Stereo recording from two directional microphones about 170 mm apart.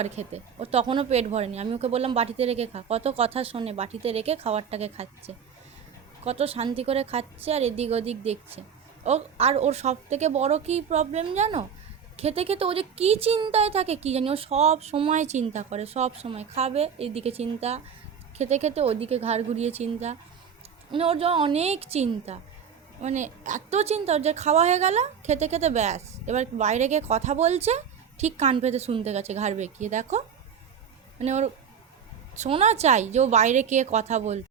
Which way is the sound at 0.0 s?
40° right (ahead or behind).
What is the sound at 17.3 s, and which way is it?
A woman's voice, 40° right (ahead or behind).